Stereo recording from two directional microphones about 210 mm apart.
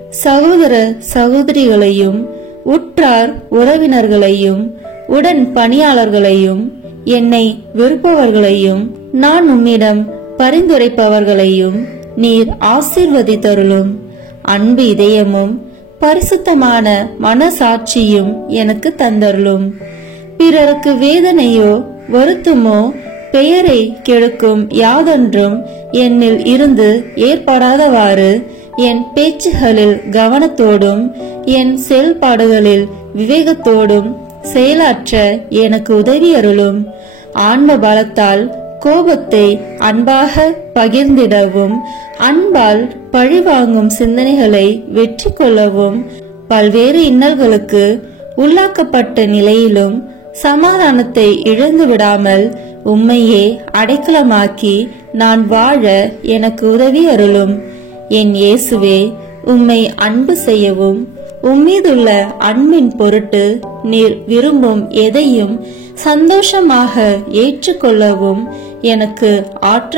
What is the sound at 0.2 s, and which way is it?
A woman's voice, 35° right (ahead or behind).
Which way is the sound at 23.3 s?
40° right (ahead or behind).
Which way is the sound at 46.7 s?
40° right (ahead or behind).